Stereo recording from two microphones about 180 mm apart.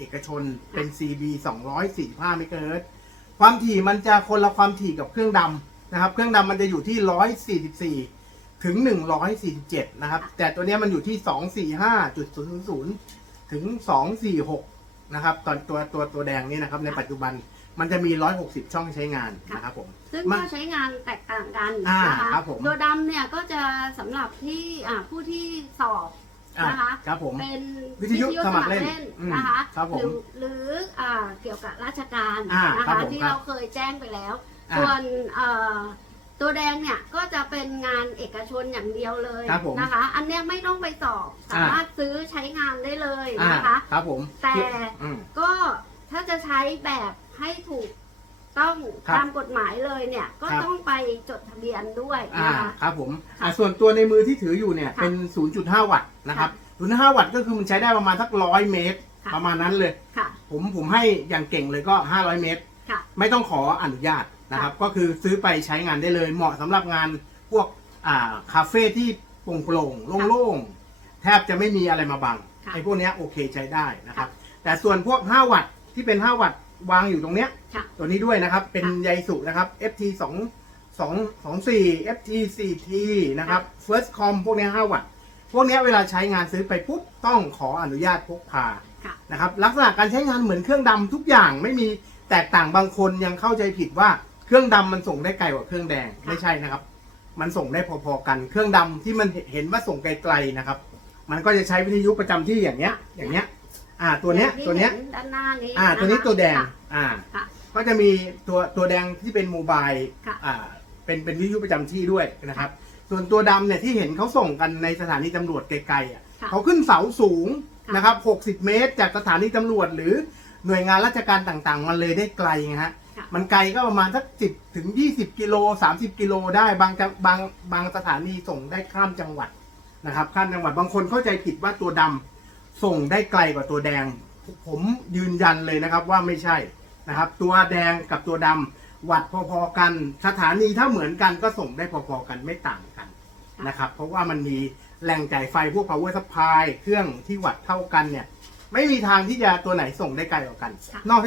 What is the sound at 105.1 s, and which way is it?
Speech, 10° right (ahead or behind).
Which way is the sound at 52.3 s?
15° left (ahead or behind).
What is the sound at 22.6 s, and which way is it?
A woman's voice, 10° right (ahead or behind).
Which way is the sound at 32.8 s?
10° right (ahead or behind).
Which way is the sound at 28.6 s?
10° right (ahead or behind).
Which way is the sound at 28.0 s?
15° left (ahead or behind).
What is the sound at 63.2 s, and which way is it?
Speech, 15° left (ahead or behind).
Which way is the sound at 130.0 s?
15° left (ahead or behind).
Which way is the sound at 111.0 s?
15° left (ahead or behind).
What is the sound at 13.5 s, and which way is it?
Speech, 20° left (ahead or behind).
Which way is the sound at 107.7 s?
20° left (ahead or behind).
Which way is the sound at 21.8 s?
15° left (ahead or behind).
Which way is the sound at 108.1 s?
15° left (ahead or behind).